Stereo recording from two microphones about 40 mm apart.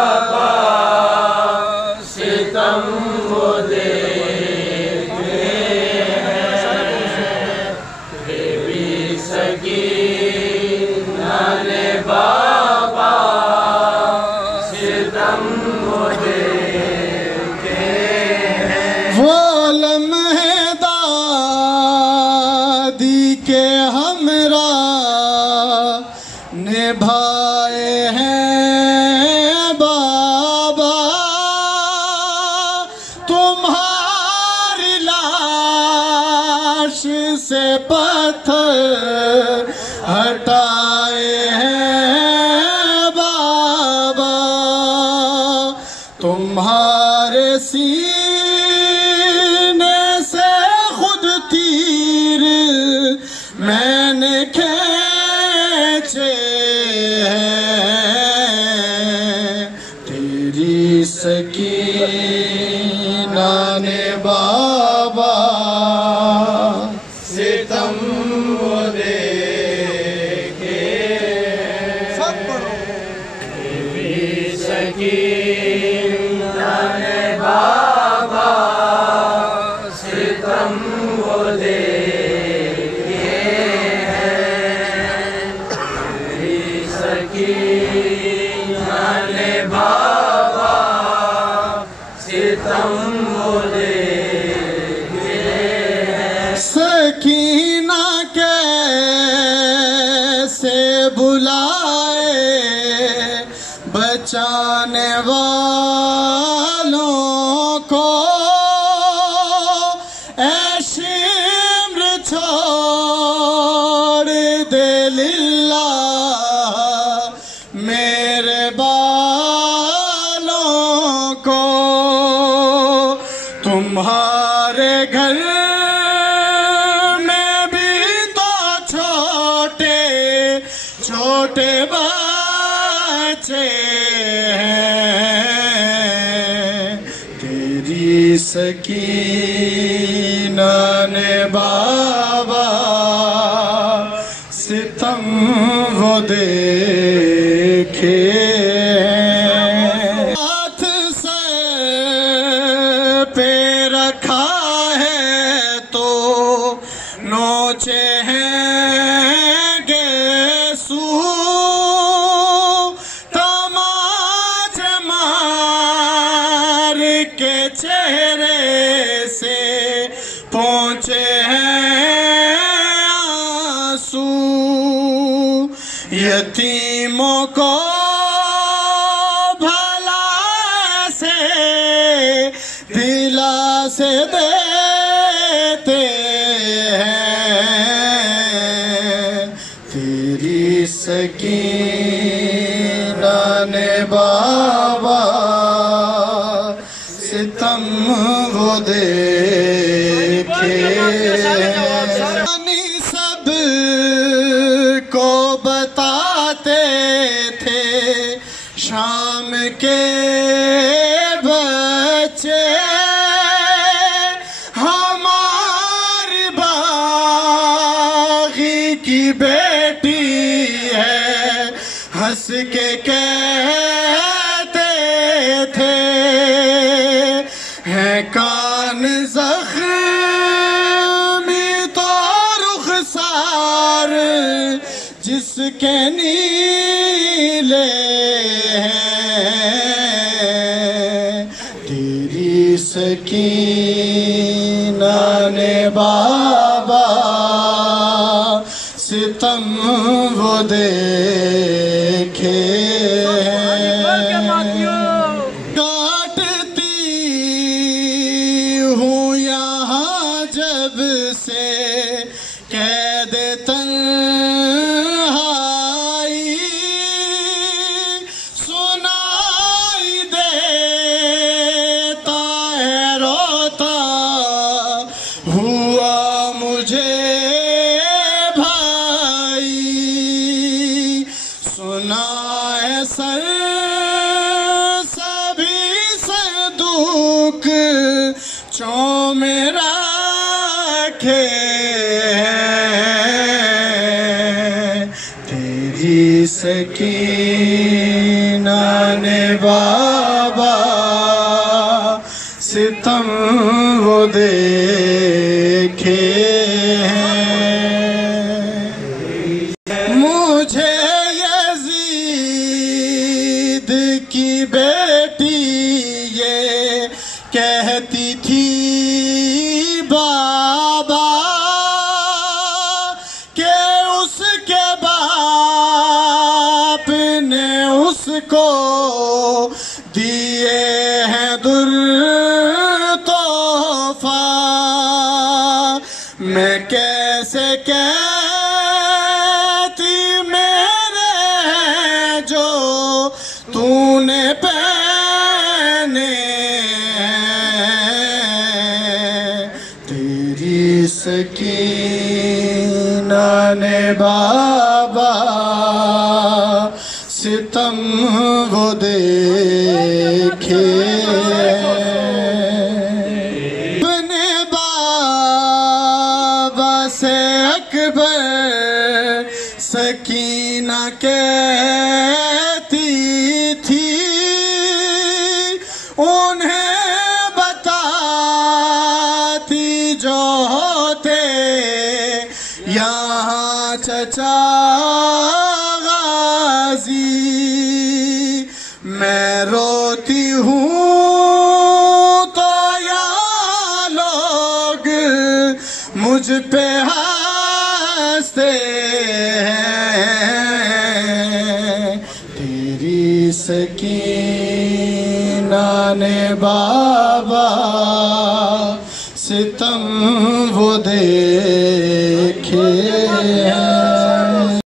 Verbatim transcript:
सितम वो देखते हैं देवी सकीना ने बाबा सितम वो देखते हैं। वो लम्हे दादी के हमरा निभाए हैं बाबा तुम्हारी लाश से पत्थर हटाए हैं बाबा तुम्हारे सीने से खुद तीर मैंने खींचे तेरी सकीना ने बाबा सितम वो देखे तेरी सकीना ने बाबा सितम वो देखे तेरी सकीना ने बाबा सितम वो देखे सकीना कैसे बुलाए बचाने वालों को ऐशी उम्र छोड़ दे लिल्ला मेरे बालों को तुम्हारे घर में भी तो छोटे छोटे बच्चे हैं तेरी सकीना ने बाबा सितम वो देखे हाथ से पे रखा है तो नोचे हैं गेसू तमाचे मार के चेहरे से पहुँचे हैं आंसू यतीमों को भला से दिला से देते हैं तेरी सकीना ने बाबा सितम वो देखे सब को बताते थे शाम के बच्चे हमारी बागी की बेटी है, हंस के कहते थे है कान ज़ख्मी तो रुखसार जिसके नीले तेरी सकीना ने बाबा सितम वो देखे काटती हूँ यहाँ जब से कैद तन्हाई, सुनाई देता है रोता हुआ मुझे भाई, सुना है सर सभी से दुख जो मेरा रखे तेरी सकीना ने बाबा सितम वो देखे मुझे यजीद की बेटी ये कहती थी बाबा के उसके बाप ने उसको दिए हैं दुर तोहफा, मैं कैसे कहती मेरे हैं जो तूने पहने तेरी सकीना ने बाबा सितम वो देखे अपने बाबा से अकबर सकीना कहती थी उन्हें बताती जो होते यहाँ चचा गाजी, मैं रोती हूँ तो यहाँ लोग मुझ पे हंसते हैं तेरी सकीना ने बाबा सितम वो देखे।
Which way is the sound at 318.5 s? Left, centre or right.
Centre.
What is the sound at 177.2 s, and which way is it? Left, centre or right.
Music, centre.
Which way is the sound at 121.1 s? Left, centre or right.
Centre.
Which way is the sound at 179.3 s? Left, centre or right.
Right.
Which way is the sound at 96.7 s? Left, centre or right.
Centre.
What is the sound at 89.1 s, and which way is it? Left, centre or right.
Chant, centre.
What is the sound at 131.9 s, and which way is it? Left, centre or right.
Music, right.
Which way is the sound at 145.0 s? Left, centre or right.
Right.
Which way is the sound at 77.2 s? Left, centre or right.
Centre.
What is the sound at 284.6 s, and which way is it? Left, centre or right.
Music, right.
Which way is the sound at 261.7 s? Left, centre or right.
Right.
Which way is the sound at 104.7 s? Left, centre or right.
Centre.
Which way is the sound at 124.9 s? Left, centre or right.
Right.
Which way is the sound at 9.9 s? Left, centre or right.
Centre.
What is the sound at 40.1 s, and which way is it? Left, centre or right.
Mantra, centre.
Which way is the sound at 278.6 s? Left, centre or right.
Right.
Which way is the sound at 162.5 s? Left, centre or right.
Right.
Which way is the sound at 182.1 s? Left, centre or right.
Centre.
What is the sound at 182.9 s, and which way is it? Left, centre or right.
Male singing, centre.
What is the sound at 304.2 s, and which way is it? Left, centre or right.
Music, centre.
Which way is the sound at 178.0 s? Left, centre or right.
Right.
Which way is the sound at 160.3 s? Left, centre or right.
Right.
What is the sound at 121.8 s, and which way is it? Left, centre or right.
Music, right.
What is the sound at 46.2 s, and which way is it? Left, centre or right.
Mantra, centre.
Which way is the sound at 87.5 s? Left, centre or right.
Centre.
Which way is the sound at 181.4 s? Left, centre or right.
Centre.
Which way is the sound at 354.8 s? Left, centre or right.
Centre.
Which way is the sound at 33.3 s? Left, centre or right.
Centre.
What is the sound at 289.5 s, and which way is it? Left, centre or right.
Music, centre.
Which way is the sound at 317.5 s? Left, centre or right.
Centre.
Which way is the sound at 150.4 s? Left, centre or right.
Right.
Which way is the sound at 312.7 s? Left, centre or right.
Centre.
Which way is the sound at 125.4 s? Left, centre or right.
Right.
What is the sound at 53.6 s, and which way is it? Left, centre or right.
Music, centre.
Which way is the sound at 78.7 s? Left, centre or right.
Centre.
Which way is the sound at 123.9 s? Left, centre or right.
Right.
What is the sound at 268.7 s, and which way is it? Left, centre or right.
Music, right.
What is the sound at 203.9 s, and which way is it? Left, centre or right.
Mantra, centre.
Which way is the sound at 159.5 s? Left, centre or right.
Centre.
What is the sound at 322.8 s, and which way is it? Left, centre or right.
Female singing, centre.